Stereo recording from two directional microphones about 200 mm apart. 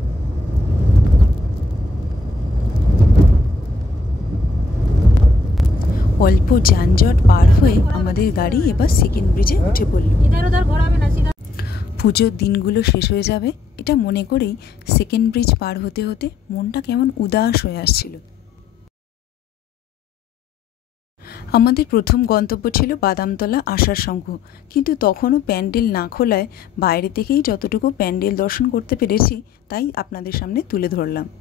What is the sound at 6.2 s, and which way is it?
Speech, 45° left (ahead or behind).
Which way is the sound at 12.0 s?
55° left (ahead or behind).